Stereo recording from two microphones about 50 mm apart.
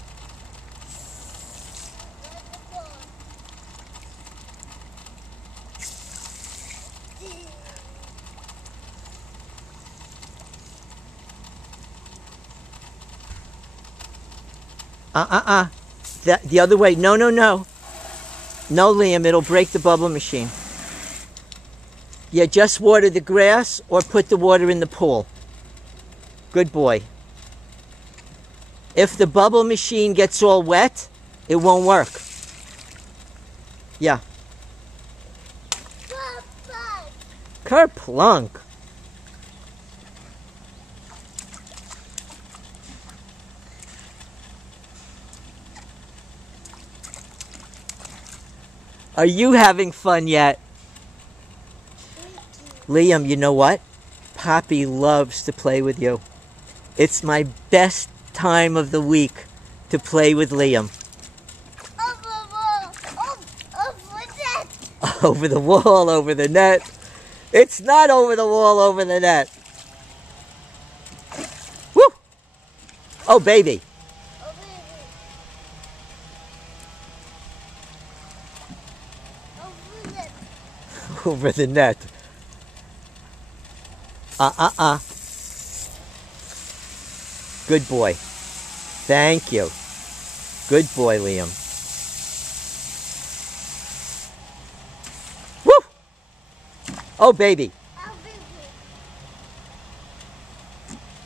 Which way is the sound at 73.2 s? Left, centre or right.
Centre.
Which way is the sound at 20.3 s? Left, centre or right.
Centre.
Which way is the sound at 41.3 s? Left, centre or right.
Centre.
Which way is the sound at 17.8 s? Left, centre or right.
Left.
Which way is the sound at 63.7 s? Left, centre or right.
Centre.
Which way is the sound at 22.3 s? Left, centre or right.
Centre.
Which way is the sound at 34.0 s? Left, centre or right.
Centre.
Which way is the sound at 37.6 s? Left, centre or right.
Right.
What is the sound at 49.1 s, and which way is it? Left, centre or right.
Speech, centre.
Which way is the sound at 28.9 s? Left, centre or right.
Centre.